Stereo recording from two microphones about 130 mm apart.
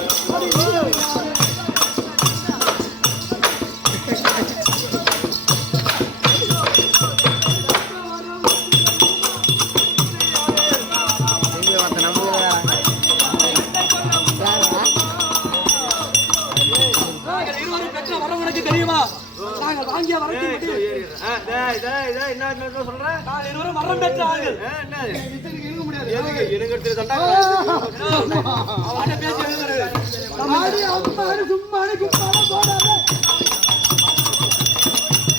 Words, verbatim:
சும்மா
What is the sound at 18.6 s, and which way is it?
Speech, 10° left (ahead or behind).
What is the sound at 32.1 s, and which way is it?
Speech, 10° left (ahead or behind).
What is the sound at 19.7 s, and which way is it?
A man's voice, 30° left (ahead or behind).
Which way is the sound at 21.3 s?
5° right (ahead or behind).